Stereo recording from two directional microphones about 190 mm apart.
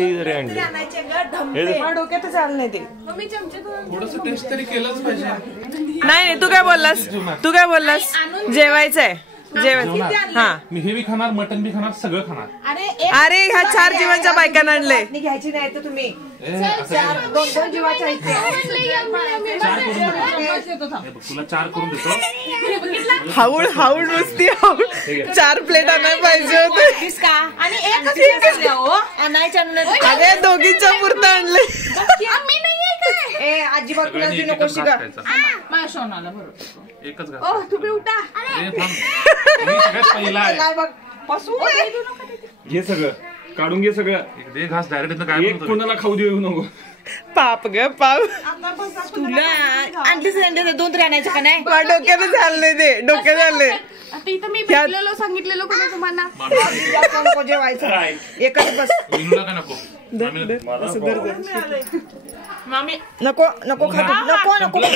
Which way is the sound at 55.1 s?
25° right (ahead or behind).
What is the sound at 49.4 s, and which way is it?
A woman's voice, 70° right (ahead or behind).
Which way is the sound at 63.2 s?
40° right (ahead or behind).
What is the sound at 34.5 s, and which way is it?
A man's voice, 70° right (ahead or behind).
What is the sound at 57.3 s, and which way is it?
A woman's voice, 70° right (ahead or behind).